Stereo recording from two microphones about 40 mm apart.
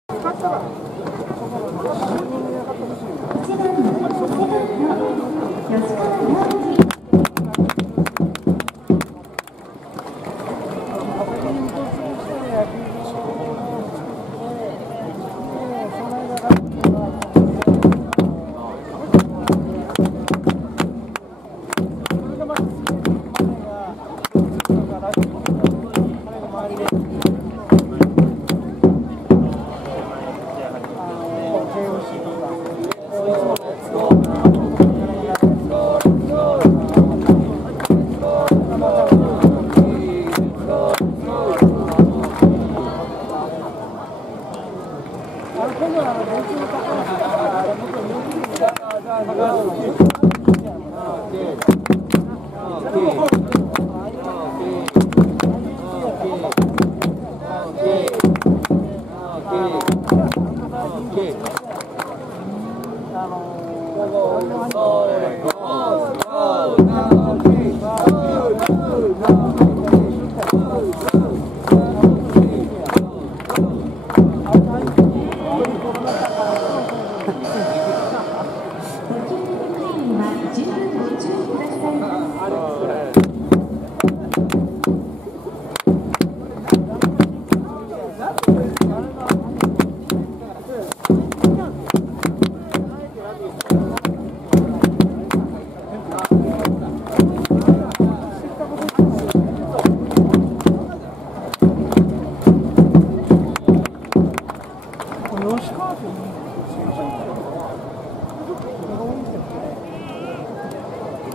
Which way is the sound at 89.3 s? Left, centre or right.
Right.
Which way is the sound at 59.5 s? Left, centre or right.
Right.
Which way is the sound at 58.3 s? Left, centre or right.
Right.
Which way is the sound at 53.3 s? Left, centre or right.
Right.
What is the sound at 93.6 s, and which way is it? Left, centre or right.
Music, right.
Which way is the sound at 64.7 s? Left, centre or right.
Right.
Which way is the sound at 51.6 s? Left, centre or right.
Right.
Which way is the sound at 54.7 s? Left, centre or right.
Right.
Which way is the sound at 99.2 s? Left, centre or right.
Right.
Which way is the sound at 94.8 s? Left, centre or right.
Right.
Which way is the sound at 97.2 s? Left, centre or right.
Right.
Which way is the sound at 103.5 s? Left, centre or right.
Centre.